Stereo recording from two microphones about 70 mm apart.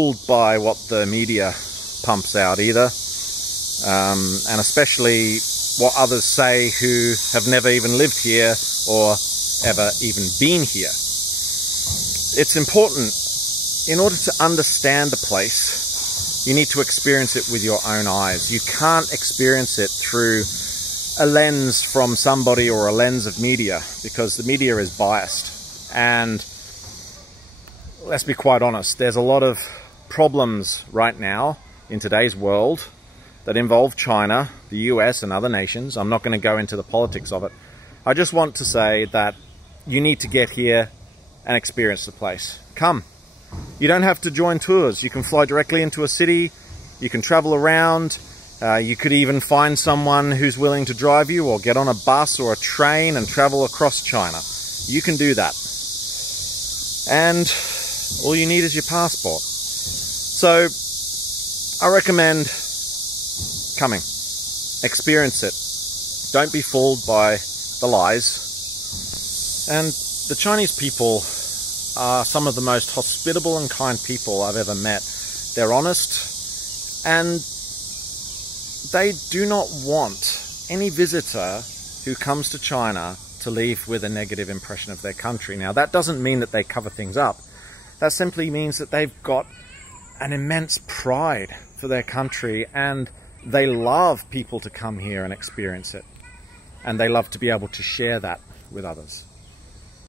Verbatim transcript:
by what the media pumps out either, um, and especially what others say who have never even lived here or ever even been here. It's important, in order to understand the place, you need to experience it with your own eyes. You can't experience it through a lens from somebody or a lens of media, because the media is biased. And let's be quite honest, there's a lot of problems right now in today's world that involve China, the U S and other nations. I'm not going to go into the politics of it. I just want to say that you need to get here and experience the place. Come. You don't have to join tours. You can fly directly into a city. You can travel around. Uh, you could even find someone who's willing to drive you, or get on a bus or a train and travel across China. You can do that. And all you need is your passport. So I recommend coming. Experience it. Don't be fooled by the lies. And the Chinese people are some of the most hospitable and kind people I've ever met. They're honest, and they do not want any visitor who comes to China to leave with a negative impression of their country. Now, that doesn't mean that they cover things up. That simply means that they've got an immense pride for their country, and they love people to come here and experience it. And they love to be able to share that with others.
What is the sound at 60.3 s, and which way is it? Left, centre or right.
Speech, left.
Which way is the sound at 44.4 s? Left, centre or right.
Left.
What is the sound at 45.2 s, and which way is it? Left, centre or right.
Speech, left.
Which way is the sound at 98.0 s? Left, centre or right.
Left.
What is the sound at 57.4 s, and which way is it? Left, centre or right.
Snake, left.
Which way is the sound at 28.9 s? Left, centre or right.
Left.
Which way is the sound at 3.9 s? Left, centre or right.
Left.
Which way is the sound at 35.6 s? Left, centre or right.
Left.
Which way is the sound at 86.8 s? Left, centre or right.
Left.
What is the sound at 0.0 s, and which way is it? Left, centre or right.
Speech, left.